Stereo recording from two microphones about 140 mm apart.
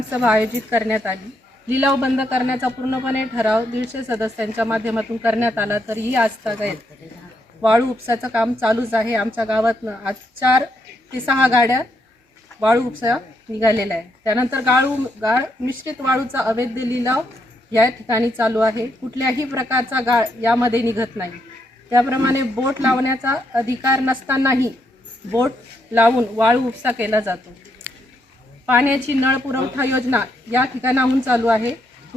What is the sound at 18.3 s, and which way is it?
A woman's voice, 15° right (ahead or behind).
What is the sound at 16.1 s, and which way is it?
Speech, 20° right (ahead or behind).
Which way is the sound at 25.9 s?
15° right (ahead or behind).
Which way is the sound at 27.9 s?
15° right (ahead or behind).